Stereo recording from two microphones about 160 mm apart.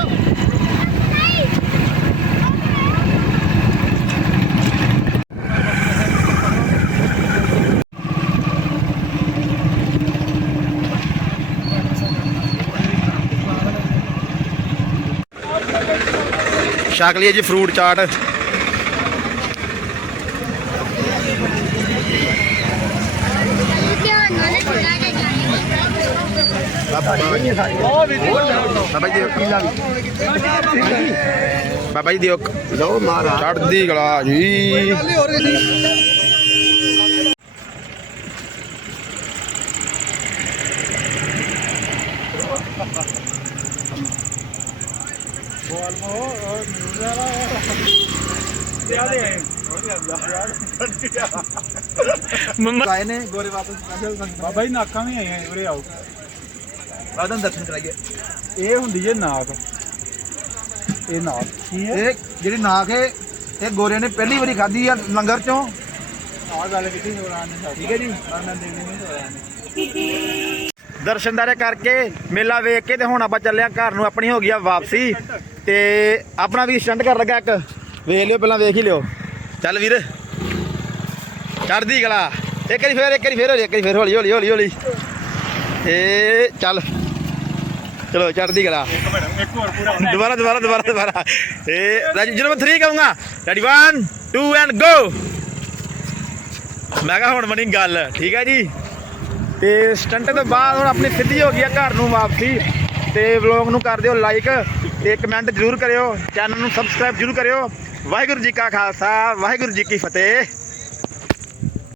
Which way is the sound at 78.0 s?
40° right (ahead or behind).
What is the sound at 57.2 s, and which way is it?
Speech, 10° left (ahead or behind).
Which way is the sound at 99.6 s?
20° right (ahead or behind).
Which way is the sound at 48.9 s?
40° left (ahead or behind).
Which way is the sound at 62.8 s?
30° left (ahead or behind).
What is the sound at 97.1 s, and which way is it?
A man's voice, centre (ahead or behind).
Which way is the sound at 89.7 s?
5° right (ahead or behind).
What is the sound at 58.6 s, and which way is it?
Speech, 45° left (ahead or behind).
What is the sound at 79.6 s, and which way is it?
Speech, centre (ahead or behind).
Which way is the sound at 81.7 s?
10° left (ahead or behind).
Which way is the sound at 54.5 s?
25° left (ahead or behind).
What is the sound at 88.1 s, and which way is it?
Speech, 10° left (ahead or behind).